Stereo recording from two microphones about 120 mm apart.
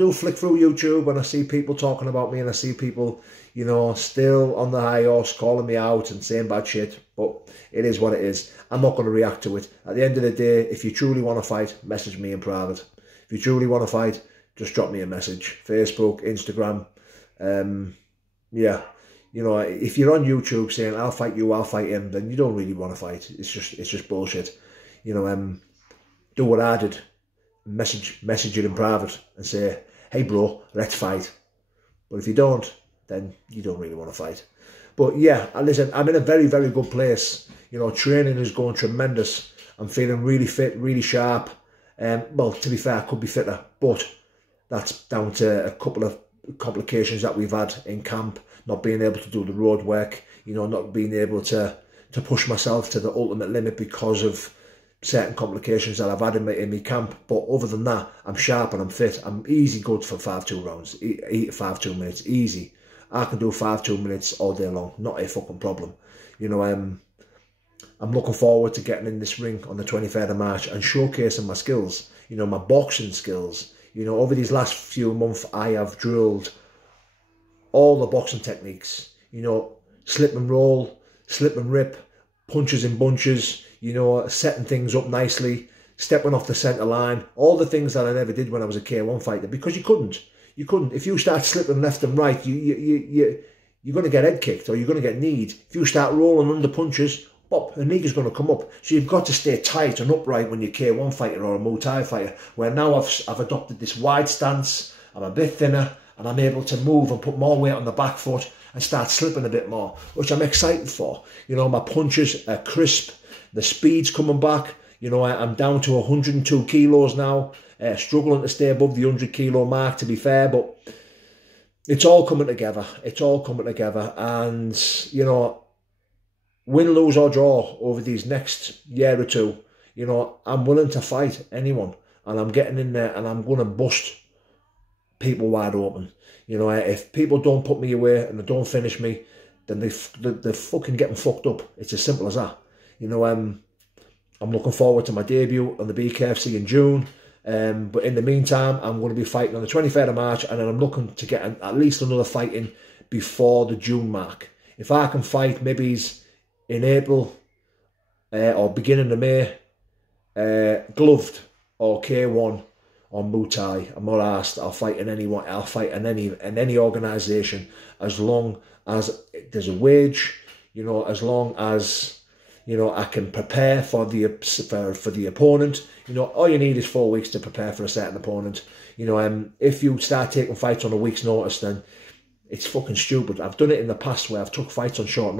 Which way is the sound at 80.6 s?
20° left (ahead or behind).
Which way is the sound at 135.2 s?
20° left (ahead or behind).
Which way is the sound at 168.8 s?
20° left (ahead or behind).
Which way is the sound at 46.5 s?
15° left (ahead or behind).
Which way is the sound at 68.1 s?
20° left (ahead or behind).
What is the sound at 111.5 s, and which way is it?
Speech, 20° left (ahead or behind).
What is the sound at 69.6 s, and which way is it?
Speech, 20° left (ahead or behind).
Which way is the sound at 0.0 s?
20° left (ahead or behind).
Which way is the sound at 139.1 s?
15° left (ahead or behind).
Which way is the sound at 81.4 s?
15° left (ahead or behind).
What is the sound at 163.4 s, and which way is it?
Speech, 15° left (ahead or behind).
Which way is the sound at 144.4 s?
15° left (ahead or behind).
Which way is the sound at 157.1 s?
15° left (ahead or behind).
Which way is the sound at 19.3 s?
20° left (ahead or behind).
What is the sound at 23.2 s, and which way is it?
Speech, 20° left (ahead or behind).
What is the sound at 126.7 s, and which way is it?
Speech, 15° left (ahead or behind).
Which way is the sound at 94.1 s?
15° left (ahead or behind).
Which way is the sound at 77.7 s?
15° left (ahead or behind).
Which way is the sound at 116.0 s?
15° left (ahead or behind).